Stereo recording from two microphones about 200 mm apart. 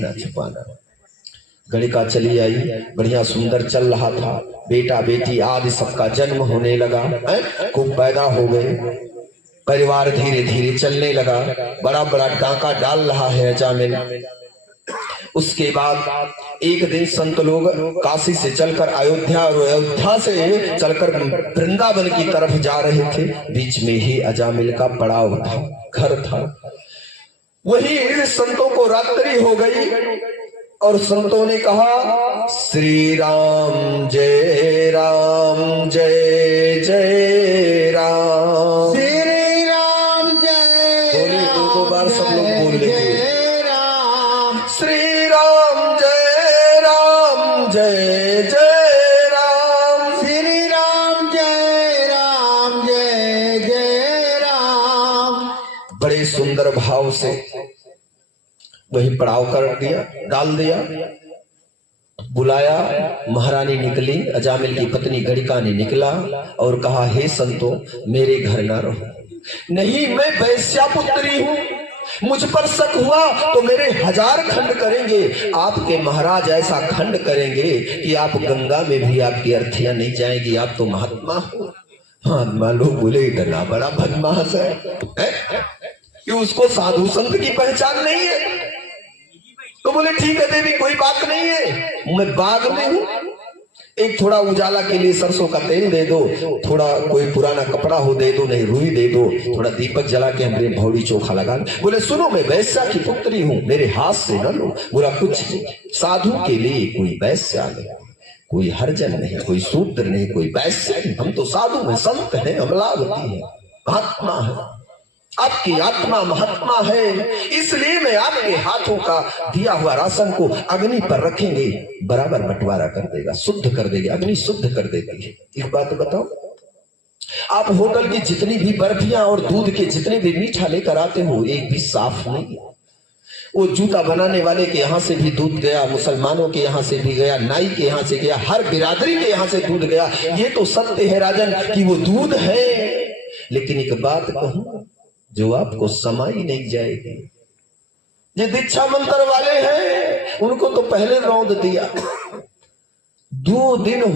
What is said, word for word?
छुपाना। गणिका चली आई, बढ़िया सुंदर चल रहा था, बेटा बेटी आदि सबका जन्म होने लगा, खूब पैदा हो गए, परिवार धीरे धीरे चलने लगा, बड़ा बड़ा डाका डाल रहा है अजामिल। उसके बाद एक दिन संत लोग काशी से चलकर अयोध्या और अयोध्या से चलकर वृंदावन की तरफ जा रहे थे। बीच में ही अजामिल का पड़ाव था, घर था। वही संतों को रात्रि हो गई और संतों ने कहा श्री राम जय राम जय जय राम, श्री राम जय। बोले दो दो बार सब लोग बोल लेंगे राम, श्री राम जय राम जय जय राम, श्री राम जय राम जय जय राम। बड़े सुंदर भाव से वही पड़ाव कर दिया, डाल दिया। बुलाया, महारानी निकली, अजामिल की पत्नी गणिका ने निकला और कहा हे संतों मेरे घर ना रहो, नहीं मैं वैश्यापुत्री हूँ, मुझ पर शक हुआ तो मेरे हजार खंड करेंगे, आपके महाराज ऐसा खंड करेंगे कि आप गंगा में भी आपकी अर्थियां नहीं जाएगी, आप तो महात्मा हो। महात्मा लोग बोले इतना बड़ा बदमाश है, है? कि उसको साधु संत की पहचान नहीं है। तो बोले ठीक है देवी कोई बात नहीं है, मैं बाग में हूँ, एक थोड़ा उजाला के लिए सरसों का तेल दे दो, थोड़ा कोई पुराना कपड़ा हो दे दो, नहीं रुई दे दो, थोड़ा दीपक जला के हमरे भौड़ी चोखा लगा। बोले सुनो मैं वैश्या की पुत्री हूँ, मेरे हाथ से न लो। बोला कुछ नहीं, साधु के लिए कोई वैश्या नहीं, कोई हरिजन नहीं, कोई शूद्र नहीं, कोई वैश्य नहीं, हम तो साधु हैं, संत हैं, अमलावती है, महात्मा है, आपकी आत्मा महात्मा है, इसलिए मैं आपके हाथों का दिया हुआ राशन को अग्नि पर रखेंगे, बराबर बंटवारा कर देगा, शुद्ध कर देगा, अग्नि शुद्ध कर देगी। एक बात बताओ, आप होटल की जितनी भी बर्फियां और दूध के जितने भी मीठा लेकर आते हो एक भी साफ नहीं है। वो जूता बनाने वाले के यहाँ से भी दूध गया, मुसलमानों के यहाँ से भी गया, नाई के यहाँ से गया, हर बिरादरी के यहाँ से दूध गया। ये तो सत्य है राजन कि वो दूध है, लेकिन एक बात कहूं जो आपको समाई नहीं जाएगी। ये दीक्षा मंत्र वाले हैं उनको तो पहले रौंद दिया, दो दिन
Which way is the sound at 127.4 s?
35° right (ahead or behind).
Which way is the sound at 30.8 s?
35° right (ahead or behind).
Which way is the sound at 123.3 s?
30° right (ahead or behind).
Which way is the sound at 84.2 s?
30° right (ahead or behind).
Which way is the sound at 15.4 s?
30° right (ahead or behind).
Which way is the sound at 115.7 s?
35° right (ahead or behind).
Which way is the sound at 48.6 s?
35° right (ahead or behind).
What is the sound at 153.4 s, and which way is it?
A man's voice, 35° right (ahead or behind).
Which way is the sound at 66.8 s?
35° right (ahead or behind).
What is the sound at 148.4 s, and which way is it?
A man's voice, 30° right (ahead or behind).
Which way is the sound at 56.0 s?
30° right (ahead or behind).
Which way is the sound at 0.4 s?
30° right (ahead or behind).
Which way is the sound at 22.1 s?
35° right (ahead or behind).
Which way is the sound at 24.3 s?
35° right (ahead or behind).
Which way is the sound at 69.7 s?
35° right (ahead or behind).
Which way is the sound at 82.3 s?
30° right (ahead or behind).